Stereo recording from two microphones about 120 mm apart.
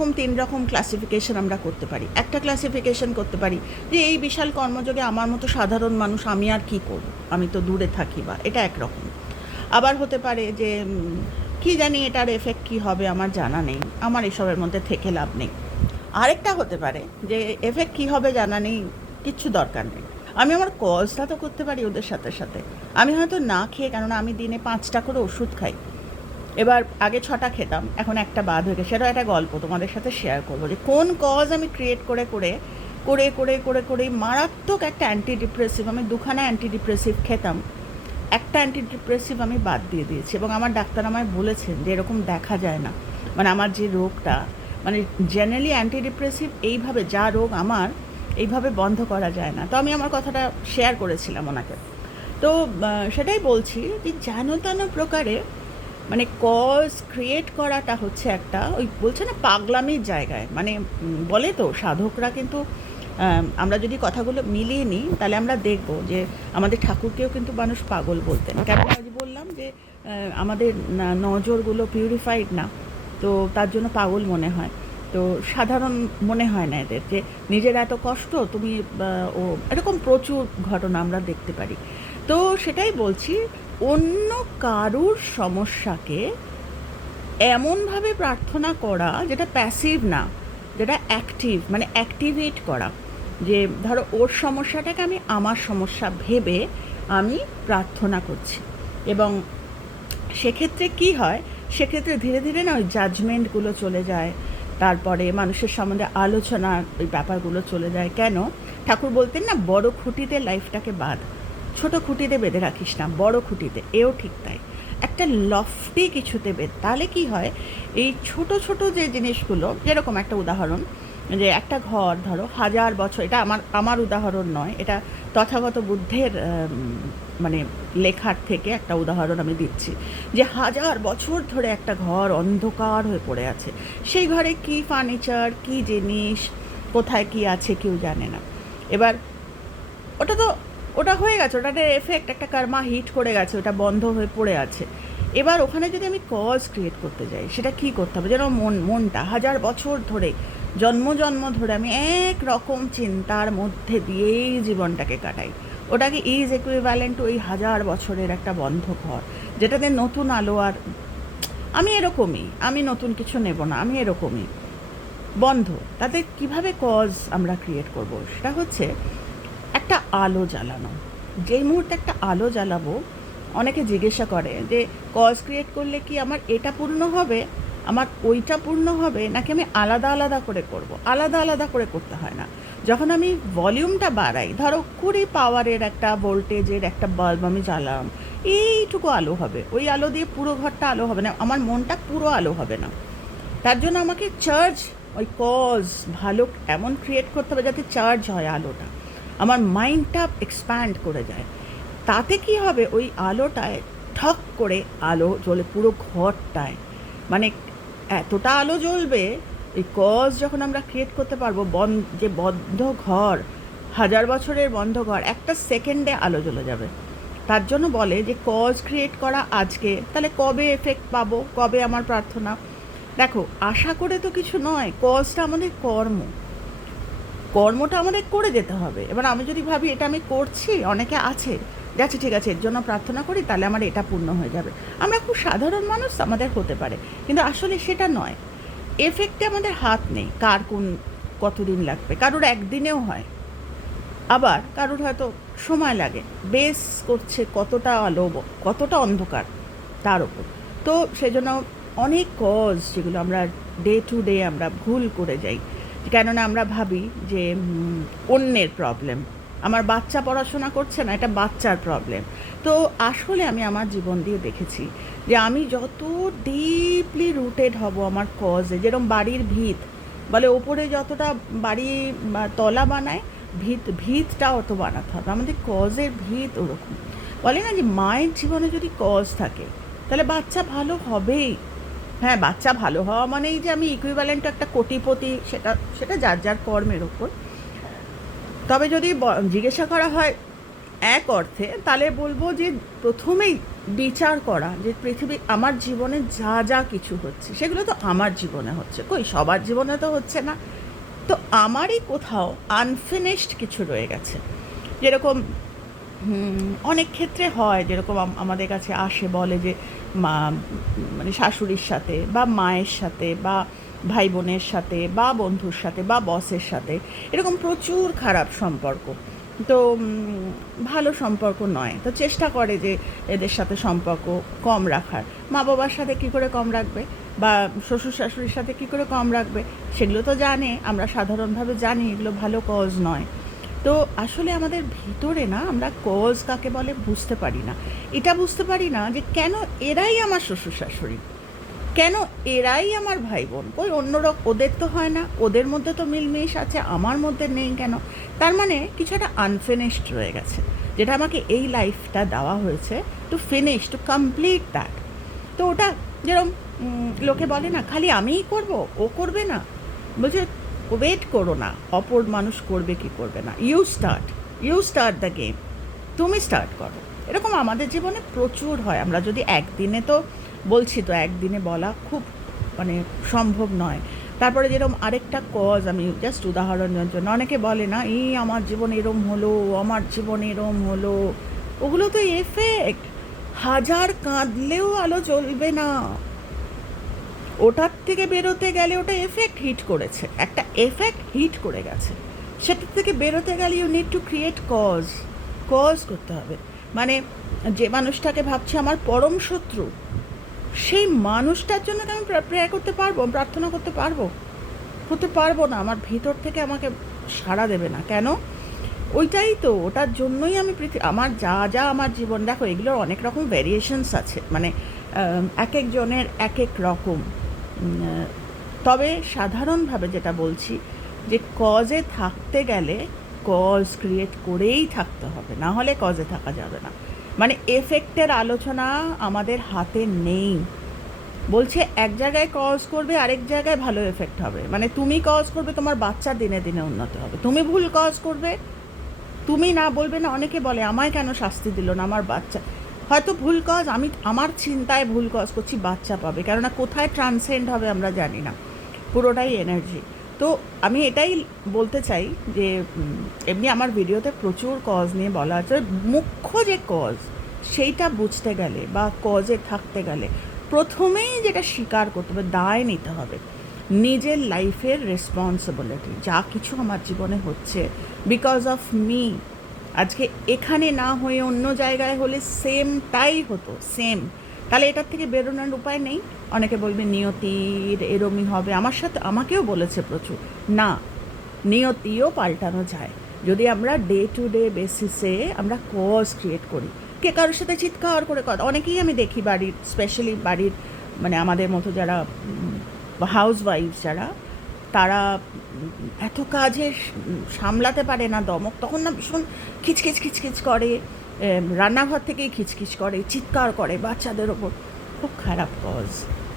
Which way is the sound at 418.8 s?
15° left (ahead or behind).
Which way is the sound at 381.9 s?
15° left (ahead or behind).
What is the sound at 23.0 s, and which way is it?
A woman's voice, 10° left (ahead or behind).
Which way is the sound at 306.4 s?
15° left (ahead or behind).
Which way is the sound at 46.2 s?
10° left (ahead or behind).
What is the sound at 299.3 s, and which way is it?
Speech, 15° left (ahead or behind).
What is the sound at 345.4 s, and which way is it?
A woman's voice, 15° left (ahead or behind).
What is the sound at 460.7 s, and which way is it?
A woman's voice, 15° left (ahead or behind).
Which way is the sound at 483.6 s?
15° left (ahead or behind).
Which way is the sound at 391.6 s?
20° left (ahead or behind).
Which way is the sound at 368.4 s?
15° left (ahead or behind).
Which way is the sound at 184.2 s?
15° left (ahead or behind).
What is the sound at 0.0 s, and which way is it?
A woman's voice, 5° left (ahead or behind).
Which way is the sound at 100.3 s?
15° left (ahead or behind).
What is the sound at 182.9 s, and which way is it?
Speech, 15° left (ahead or behind).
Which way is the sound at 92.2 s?
15° left (ahead or behind).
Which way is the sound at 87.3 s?
15° left (ahead or behind).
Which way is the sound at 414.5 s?
15° left (ahead or behind).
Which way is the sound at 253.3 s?
15° left (ahead or behind).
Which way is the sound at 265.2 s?
15° left (ahead or behind).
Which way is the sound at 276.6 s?
20° left (ahead or behind).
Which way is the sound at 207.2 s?
15° left (ahead or behind).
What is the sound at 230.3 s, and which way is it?
Speech, 15° left (ahead or behind).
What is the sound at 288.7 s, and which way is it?
Speech, 15° left (ahead or behind).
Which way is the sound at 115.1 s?
15° left (ahead or behind).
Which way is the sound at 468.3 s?
15° left (ahead or behind).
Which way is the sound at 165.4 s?
15° left (ahead or behind).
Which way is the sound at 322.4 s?
15° left (ahead or behind).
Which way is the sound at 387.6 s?
15° left (ahead or behind).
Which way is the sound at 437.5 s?
15° left (ahead or behind).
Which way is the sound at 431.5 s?
15° left (ahead or behind).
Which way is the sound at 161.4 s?
15° left (ahead or behind).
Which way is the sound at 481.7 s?
20° left (ahead or behind).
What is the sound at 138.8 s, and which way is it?
A man's voice, 15° left (ahead or behind).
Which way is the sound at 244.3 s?
10° left (ahead or behind).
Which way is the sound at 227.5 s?
15° left (ahead or behind).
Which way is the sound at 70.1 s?
15° left (ahead or behind).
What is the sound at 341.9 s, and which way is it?
Speech, 15° left (ahead or behind).